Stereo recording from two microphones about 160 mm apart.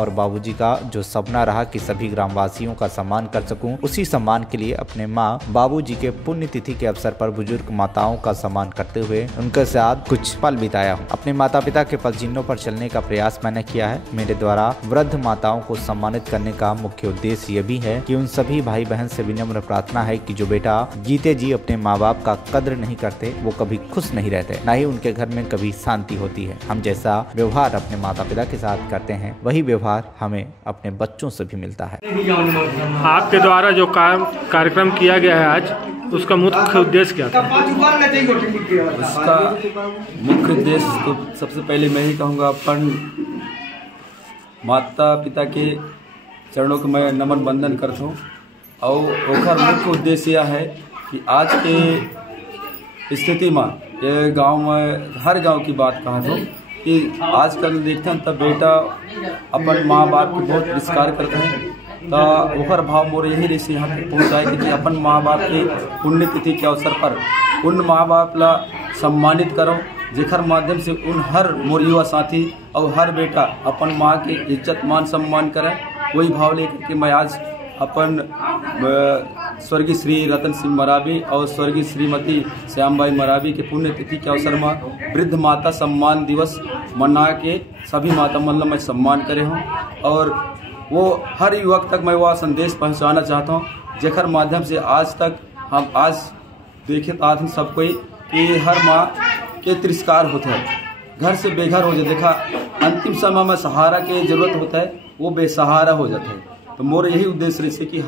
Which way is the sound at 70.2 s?
20° right (ahead or behind).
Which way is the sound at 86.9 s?
25° right (ahead or behind).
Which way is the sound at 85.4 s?
20° right (ahead or behind).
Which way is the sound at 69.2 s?
45° right (ahead or behind).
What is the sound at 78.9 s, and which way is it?
A man's voice, 20° right (ahead or behind).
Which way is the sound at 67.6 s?
20° right (ahead or behind).